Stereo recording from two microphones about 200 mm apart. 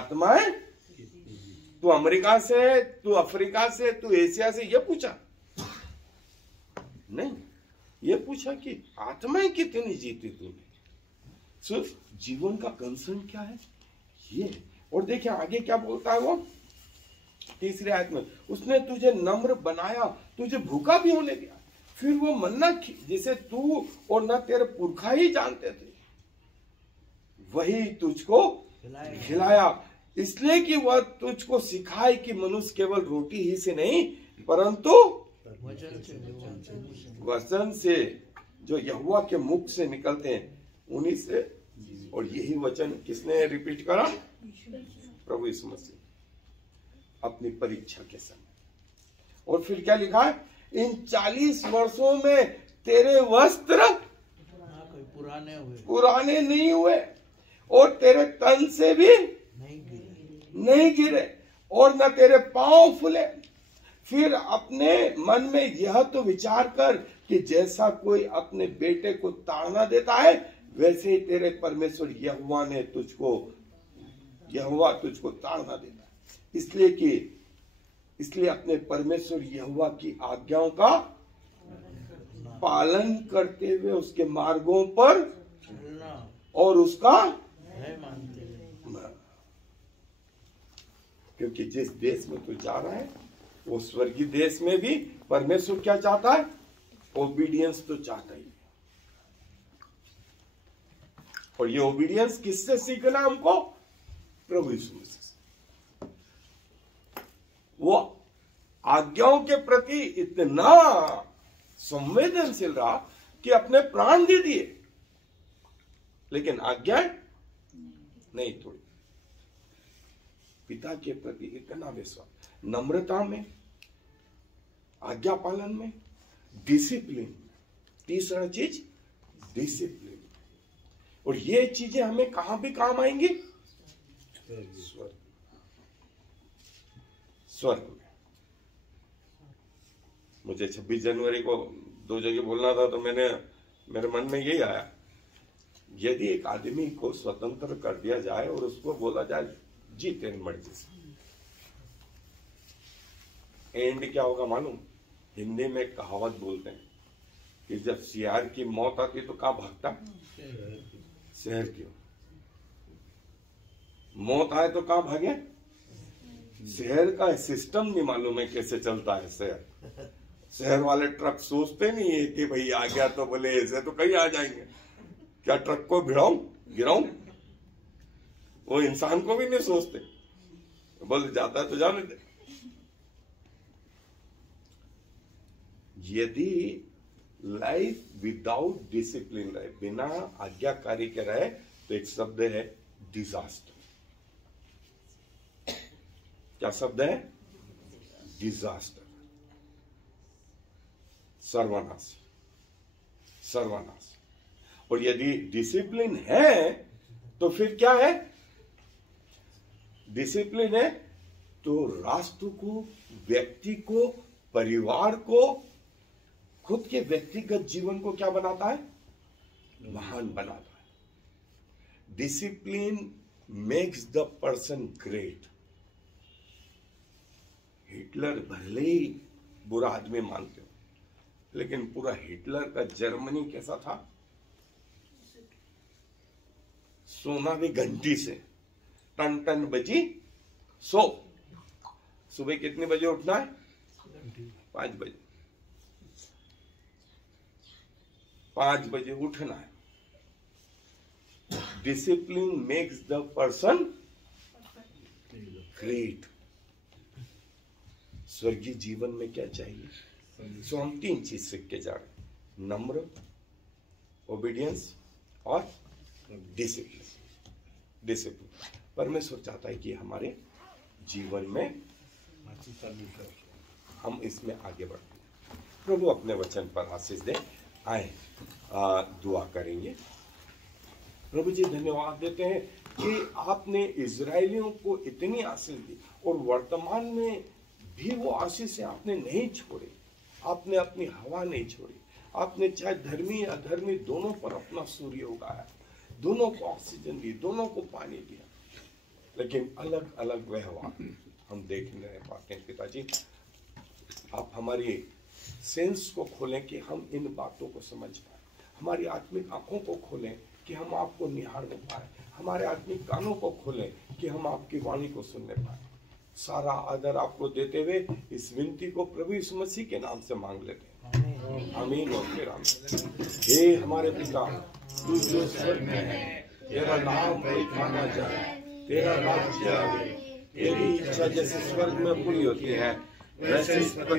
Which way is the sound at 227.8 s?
5° right (ahead or behind).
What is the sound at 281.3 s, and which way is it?
Speech, 10° right (ahead or behind).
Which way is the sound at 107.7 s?
10° right (ahead or behind).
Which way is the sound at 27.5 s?
10° right (ahead or behind).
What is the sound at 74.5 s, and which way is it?
A man's voice, 15° right (ahead or behind).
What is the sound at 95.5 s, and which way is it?
Speech, 5° right (ahead or behind).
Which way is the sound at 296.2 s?
5° right (ahead or behind).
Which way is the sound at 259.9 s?
55° right (ahead or behind).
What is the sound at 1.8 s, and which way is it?
A man's voice, 15° right (ahead or behind).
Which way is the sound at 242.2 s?
5° right (ahead or behind).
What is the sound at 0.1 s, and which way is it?
A man's voice, 15° right (ahead or behind).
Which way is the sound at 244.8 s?
5° right (ahead or behind).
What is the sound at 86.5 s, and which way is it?
A man's voice, 10° right (ahead or behind).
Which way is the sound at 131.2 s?
10° right (ahead or behind).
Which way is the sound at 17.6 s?
10° right (ahead or behind).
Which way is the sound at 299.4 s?
5° right (ahead or behind).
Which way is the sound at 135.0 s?
10° right (ahead or behind).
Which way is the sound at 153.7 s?
5° right (ahead or behind).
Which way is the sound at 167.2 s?
10° right (ahead or behind).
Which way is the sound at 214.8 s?
5° right (ahead or behind).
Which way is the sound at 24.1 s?
10° right (ahead or behind).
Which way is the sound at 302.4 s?
5° right (ahead or behind).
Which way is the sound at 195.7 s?
50° left (ahead or behind).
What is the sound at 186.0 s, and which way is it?
A man's voice, 5° right (ahead or behind).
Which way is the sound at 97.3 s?
10° right (ahead or behind).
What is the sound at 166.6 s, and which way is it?
A man's voice, 10° right (ahead or behind).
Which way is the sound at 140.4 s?
10° right (ahead or behind).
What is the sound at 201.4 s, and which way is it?
Speech, 5° right (ahead or behind).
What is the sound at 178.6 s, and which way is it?
Speech, 10° right (ahead or behind).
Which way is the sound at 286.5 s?
5° right (ahead or behind).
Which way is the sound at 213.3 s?
10° right (ahead or behind).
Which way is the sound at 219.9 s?
10° right (ahead or behind).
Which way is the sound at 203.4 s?
5° right (ahead or behind).